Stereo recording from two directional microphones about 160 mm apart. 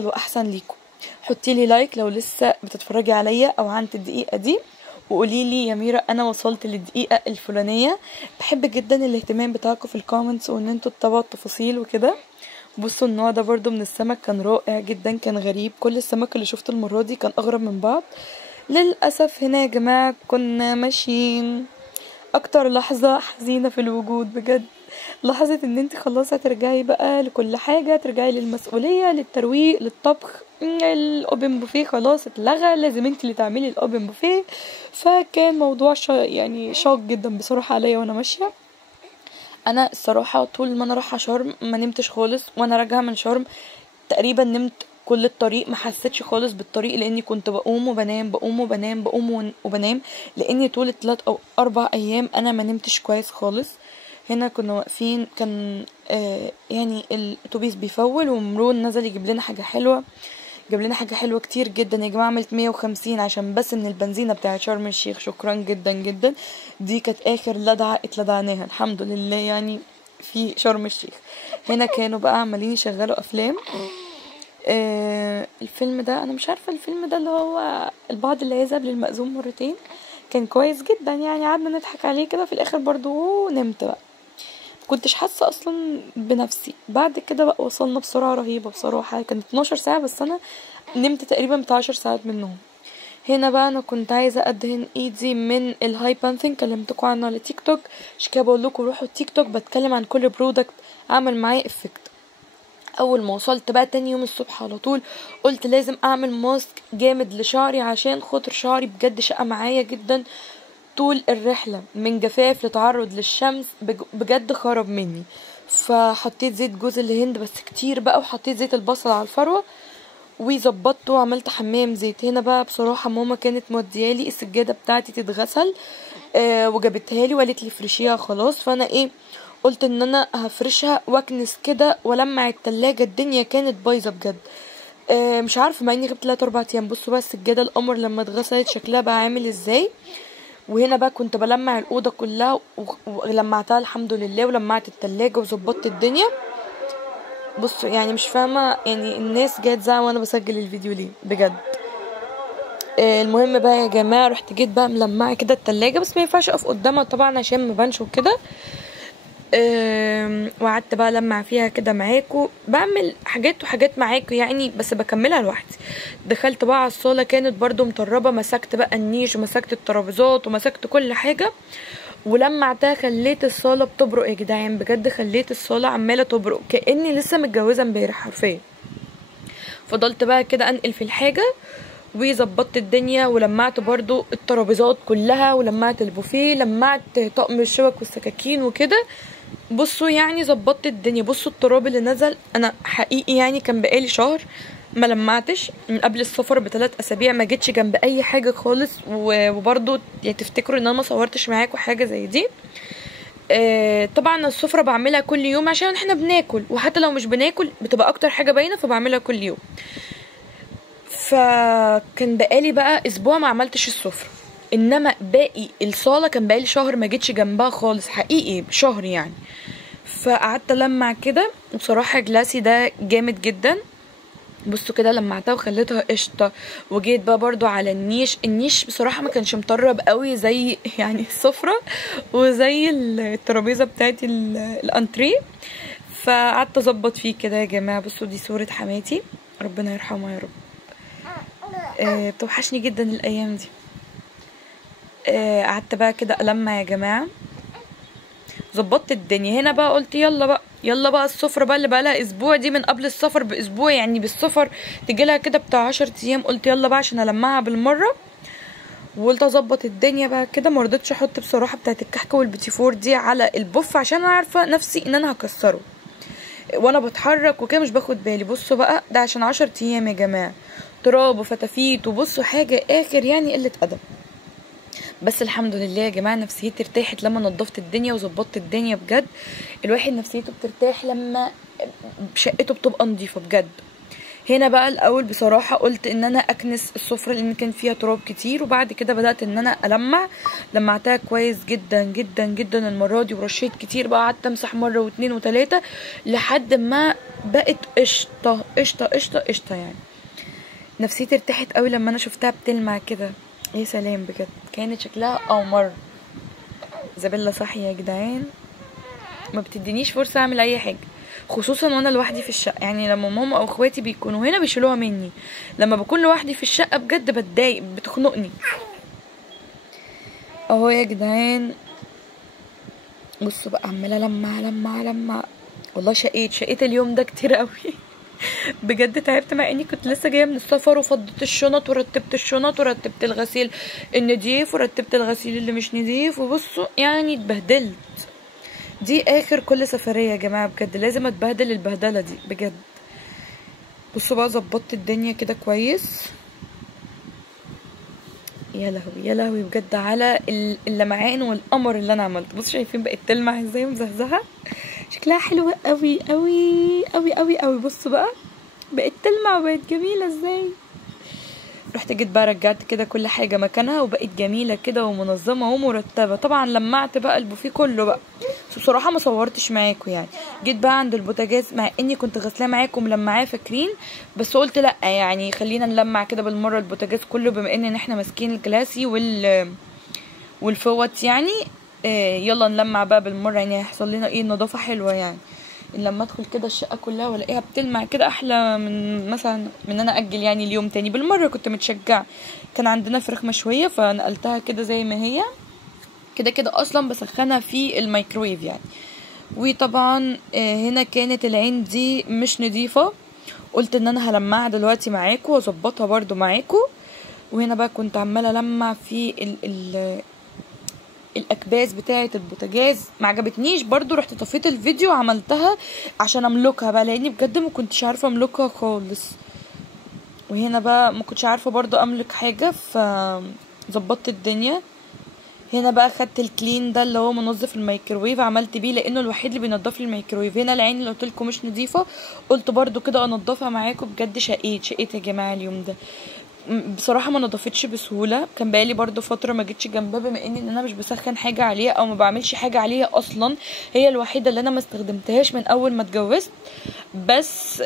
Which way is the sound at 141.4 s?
15° left (ahead or behind).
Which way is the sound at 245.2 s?
15° left (ahead or behind).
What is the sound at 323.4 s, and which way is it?
Speech, 25° left (ahead or behind).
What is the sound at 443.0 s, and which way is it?
Speech, centre (ahead or behind).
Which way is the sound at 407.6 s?
30° right (ahead or behind).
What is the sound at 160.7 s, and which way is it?
Speech, 5° left (ahead or behind).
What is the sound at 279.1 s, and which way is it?
Speech, 15° left (ahead or behind).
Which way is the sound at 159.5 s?
Centre (ahead or behind).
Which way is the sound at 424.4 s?
15° left (ahead or behind).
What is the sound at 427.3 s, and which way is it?
Speech, 5° left (ahead or behind).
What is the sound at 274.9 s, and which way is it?
Whispering, 20° left (ahead or behind).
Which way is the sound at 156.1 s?
10° right (ahead or behind).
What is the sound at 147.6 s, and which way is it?
Speech, 15° left (ahead or behind).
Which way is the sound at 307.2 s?
15° left (ahead or behind).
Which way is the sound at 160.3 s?
5° right (ahead or behind).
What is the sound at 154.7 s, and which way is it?
Speech, 20° left (ahead or behind).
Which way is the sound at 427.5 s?
15° left (ahead or behind).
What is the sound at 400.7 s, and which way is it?
Speech, 20° left (ahead or behind).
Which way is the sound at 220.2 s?
15° left (ahead or behind).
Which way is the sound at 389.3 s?
45° right (ahead or behind).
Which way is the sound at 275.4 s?
Centre (ahead or behind).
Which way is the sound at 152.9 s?
20° left (ahead or behind).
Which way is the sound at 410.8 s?
10° left (ahead or behind).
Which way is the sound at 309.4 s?
15° left (ahead or behind).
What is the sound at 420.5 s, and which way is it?
A woman's voice, 15° left (ahead or behind).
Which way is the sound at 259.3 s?
25° left (ahead or behind).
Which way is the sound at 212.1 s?
15° left (ahead or behind).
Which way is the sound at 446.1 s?
Centre (ahead or behind).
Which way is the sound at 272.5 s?
30° left (ahead or behind).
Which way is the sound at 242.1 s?
20° left (ahead or behind).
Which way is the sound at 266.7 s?
15° left (ahead or behind).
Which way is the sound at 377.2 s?
10° left (ahead or behind).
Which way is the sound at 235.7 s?
5° left (ahead or behind).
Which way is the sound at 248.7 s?
15° left (ahead or behind).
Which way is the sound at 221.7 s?
Centre (ahead or behind).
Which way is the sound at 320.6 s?
25° left (ahead or behind).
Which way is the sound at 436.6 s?
10° left (ahead or behind).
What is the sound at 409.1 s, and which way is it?
A woman's voice, 15° left (ahead or behind).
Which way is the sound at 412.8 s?
20° left (ahead or behind).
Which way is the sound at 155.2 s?
10° left (ahead or behind).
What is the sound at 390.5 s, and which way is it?
Speech, centre (ahead or behind).